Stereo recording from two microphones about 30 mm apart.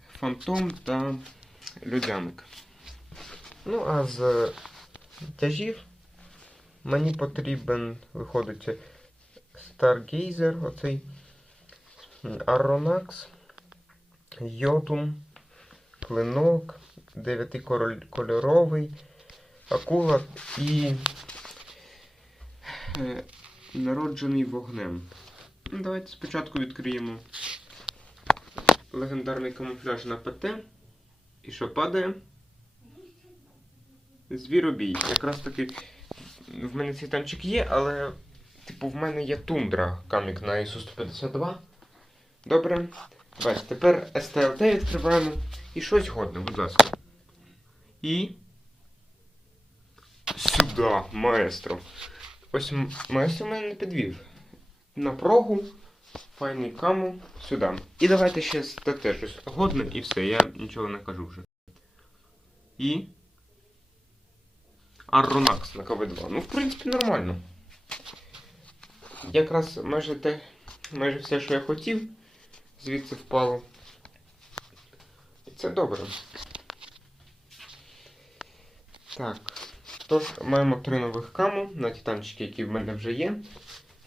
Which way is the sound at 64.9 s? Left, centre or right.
Centre.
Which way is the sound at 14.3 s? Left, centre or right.
Centre.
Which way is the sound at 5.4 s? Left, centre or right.
Centre.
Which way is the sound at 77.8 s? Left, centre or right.
Centre.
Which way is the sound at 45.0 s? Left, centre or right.
Centre.